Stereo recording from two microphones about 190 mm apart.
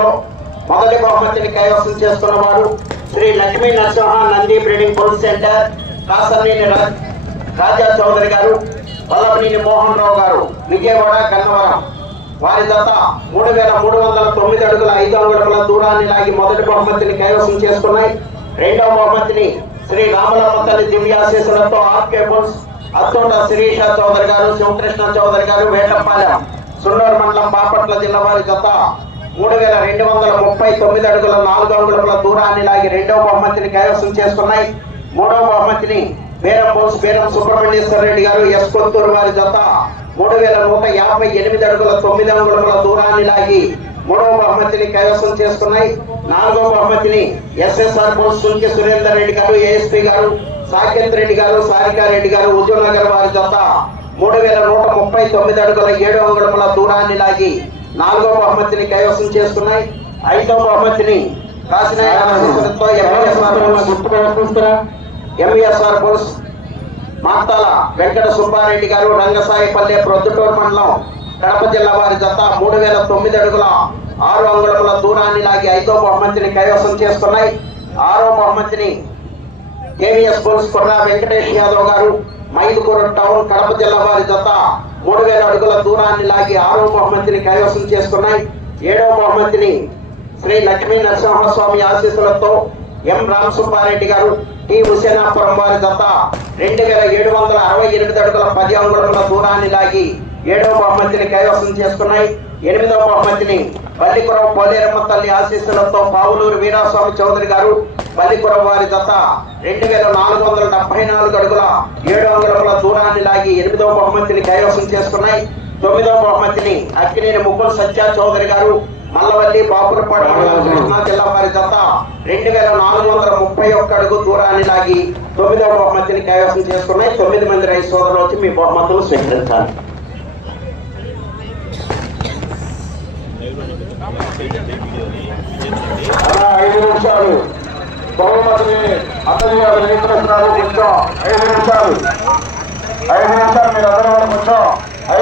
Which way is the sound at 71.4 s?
30° left (ahead or behind).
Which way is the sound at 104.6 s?
35° left (ahead or behind).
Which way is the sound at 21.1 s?
40° left (ahead or behind).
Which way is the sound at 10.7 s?
35° left (ahead or behind).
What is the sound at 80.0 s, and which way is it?
A man's voice, 35° left (ahead or behind).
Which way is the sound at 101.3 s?
35° left (ahead or behind).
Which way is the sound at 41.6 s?
40° left (ahead or behind).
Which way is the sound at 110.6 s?
35° left (ahead or behind).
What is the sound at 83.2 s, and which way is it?
A man's voice, 35° left (ahead or behind).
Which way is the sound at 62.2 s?
35° left (ahead or behind).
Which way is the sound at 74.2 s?
30° left (ahead or behind).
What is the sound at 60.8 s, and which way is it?
A man's voice, 35° left (ahead or behind).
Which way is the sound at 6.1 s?
35° left (ahead or behind).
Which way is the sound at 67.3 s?
35° left (ahead or behind).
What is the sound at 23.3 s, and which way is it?
A man's voice, 35° left (ahead or behind).